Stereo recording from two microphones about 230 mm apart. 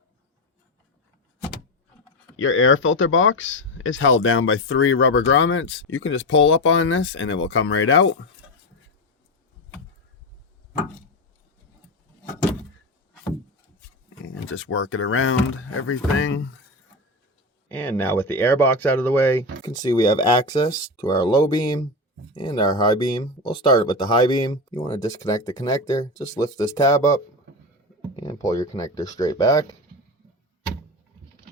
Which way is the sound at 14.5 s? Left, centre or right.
Left.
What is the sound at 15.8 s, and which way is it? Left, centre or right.
Speech, left.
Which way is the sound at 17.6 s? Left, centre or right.
Centre.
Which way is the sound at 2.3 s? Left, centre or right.
Left.